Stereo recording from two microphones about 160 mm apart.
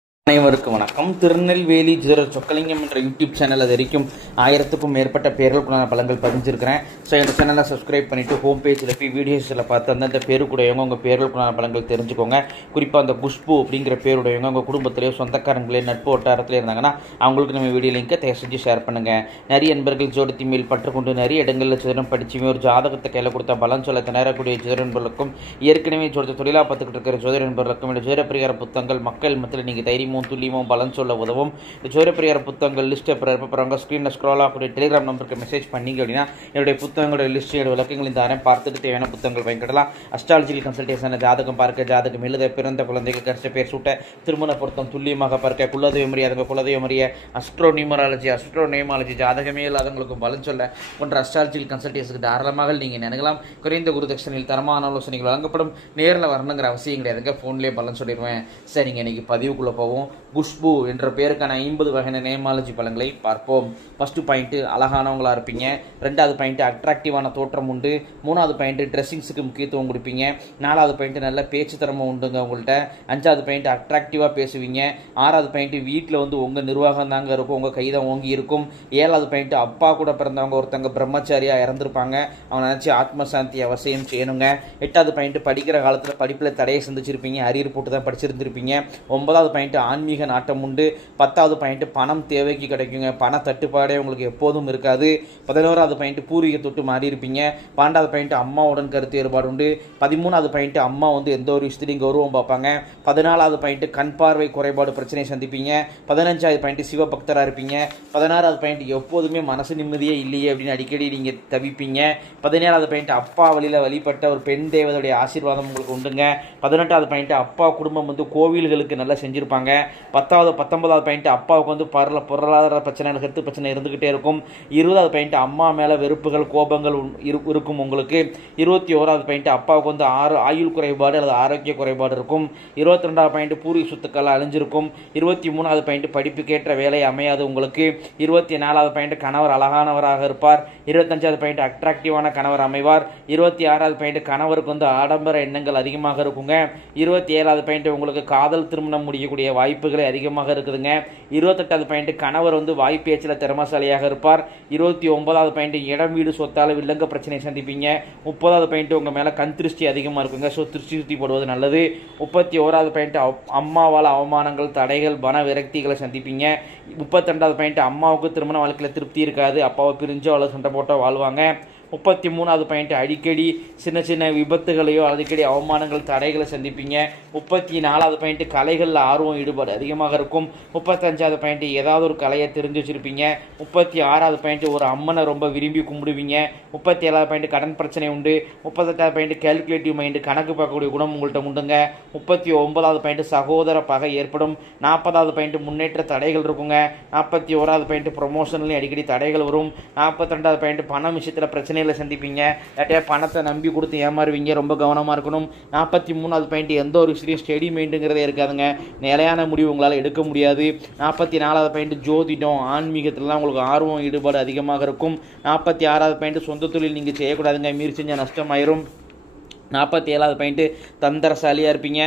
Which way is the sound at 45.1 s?
20° right (ahead or behind).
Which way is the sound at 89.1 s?
25° right (ahead or behind).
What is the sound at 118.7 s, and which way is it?
A man's voice, 45° right (ahead or behind).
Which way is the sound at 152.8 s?
10° right (ahead or behind).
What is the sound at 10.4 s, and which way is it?
Speech, 35° right (ahead or behind).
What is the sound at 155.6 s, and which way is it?
A man's voice, 10° right (ahead or behind).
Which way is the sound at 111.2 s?
70° right (ahead or behind).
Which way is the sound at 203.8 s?
15° right (ahead or behind).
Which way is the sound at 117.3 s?
25° right (ahead or behind).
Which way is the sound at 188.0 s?
10° right (ahead or behind).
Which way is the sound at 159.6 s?
10° right (ahead or behind).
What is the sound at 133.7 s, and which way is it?
Speech, 15° right (ahead or behind).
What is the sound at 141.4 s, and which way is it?
A man's voice, 45° right (ahead or behind).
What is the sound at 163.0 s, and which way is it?
A man's voice, 10° right (ahead or behind).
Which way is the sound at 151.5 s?
10° right (ahead or behind).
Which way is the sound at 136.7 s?
50° right (ahead or behind).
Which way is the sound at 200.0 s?
15° right (ahead or behind).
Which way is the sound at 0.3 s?
65° right (ahead or behind).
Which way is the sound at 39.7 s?
45° right (ahead or behind).